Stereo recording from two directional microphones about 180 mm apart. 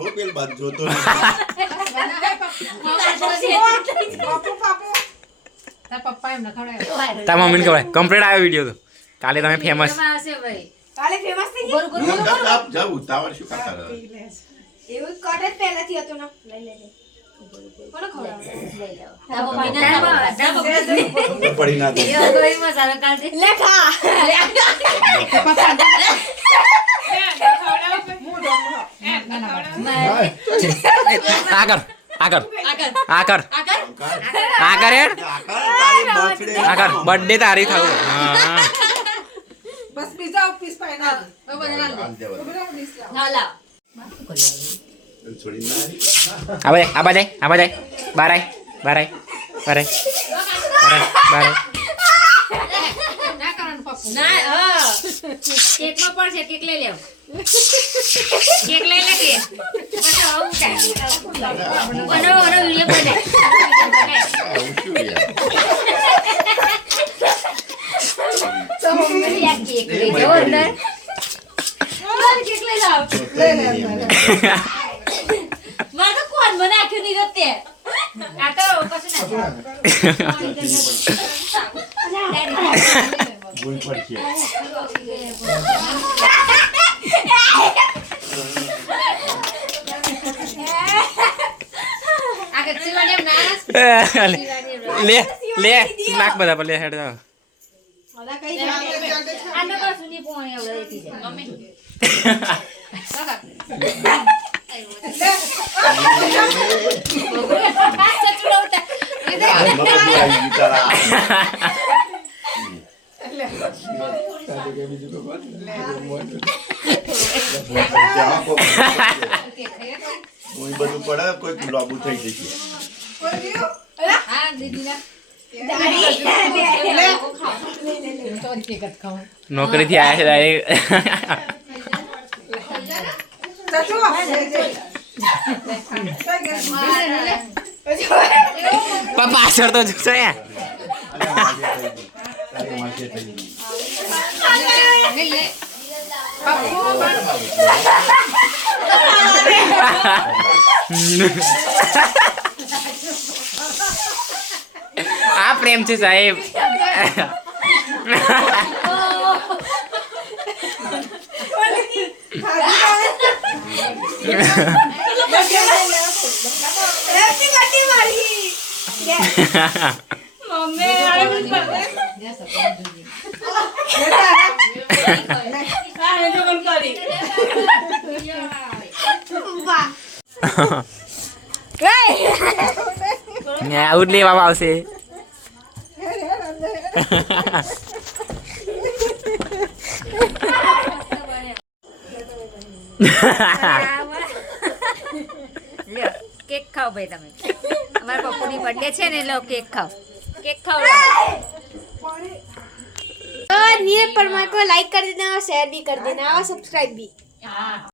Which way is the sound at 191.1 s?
10° right (ahead or behind).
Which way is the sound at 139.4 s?
30° right (ahead or behind).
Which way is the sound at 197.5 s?
5° left (ahead or behind).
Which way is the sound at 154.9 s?
Centre (ahead or behind).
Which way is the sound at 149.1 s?
15° right (ahead or behind).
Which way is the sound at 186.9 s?
30° left (ahead or behind).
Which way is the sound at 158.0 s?
10° right (ahead or behind).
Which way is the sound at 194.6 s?
15° right (ahead or behind).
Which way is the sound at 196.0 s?
5° left (ahead or behind).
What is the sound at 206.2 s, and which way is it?
A woman's voice, 30° right (ahead or behind).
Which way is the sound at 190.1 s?
5° left (ahead or behind).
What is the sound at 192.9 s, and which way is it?
Speech, 10° left (ahead or behind).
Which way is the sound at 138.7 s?
45° right (ahead or behind).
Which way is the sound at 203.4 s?
Centre (ahead or behind).